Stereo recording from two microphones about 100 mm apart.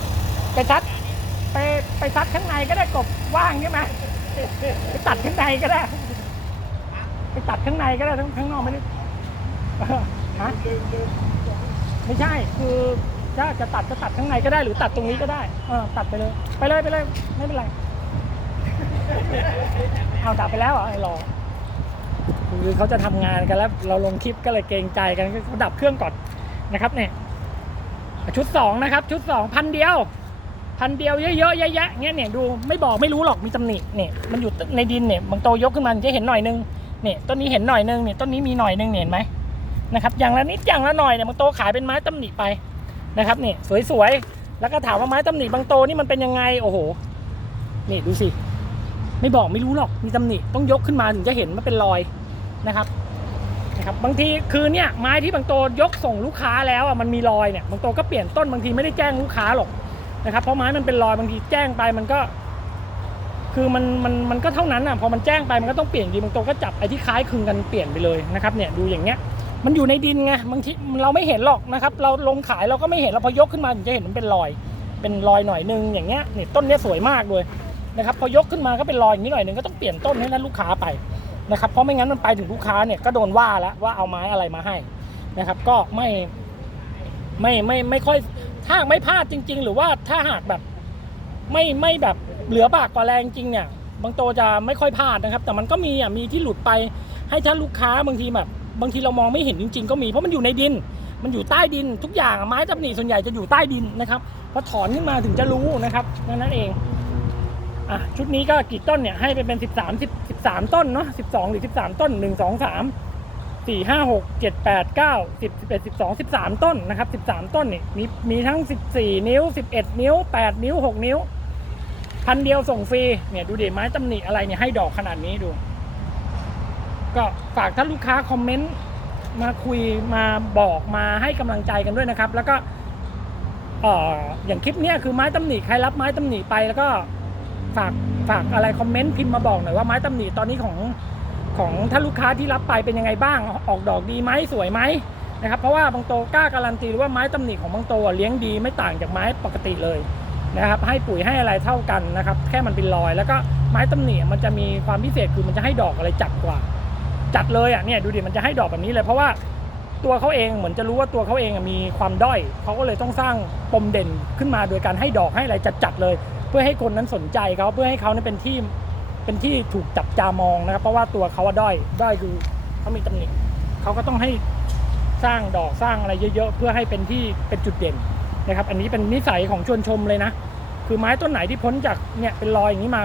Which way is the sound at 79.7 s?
45° right (ahead or behind).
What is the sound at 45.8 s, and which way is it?
Speech, 25° right (ahead or behind).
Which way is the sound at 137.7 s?
20° right (ahead or behind).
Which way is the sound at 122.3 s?
20° right (ahead or behind).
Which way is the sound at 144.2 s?
20° right (ahead or behind).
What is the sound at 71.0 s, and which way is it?
Speech, 30° right (ahead or behind).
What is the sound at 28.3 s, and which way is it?
Speech, 10° right (ahead or behind).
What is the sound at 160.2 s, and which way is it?
Speech, 20° right (ahead or behind).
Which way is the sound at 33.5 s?
30° right (ahead or behind).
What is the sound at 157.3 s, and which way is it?
Speech, 15° right (ahead or behind).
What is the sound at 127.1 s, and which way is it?
Speech, 5° right (ahead or behind).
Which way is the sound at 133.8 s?
20° right (ahead or behind).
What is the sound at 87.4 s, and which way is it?
Speech, 50° right (ahead or behind).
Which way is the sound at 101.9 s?
45° right (ahead or behind).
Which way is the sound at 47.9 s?
40° right (ahead or behind).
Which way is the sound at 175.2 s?
5° right (ahead or behind).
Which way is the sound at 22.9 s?
25° right (ahead or behind).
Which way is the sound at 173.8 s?
25° right (ahead or behind).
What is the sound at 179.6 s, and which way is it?
Speech, 20° right (ahead or behind).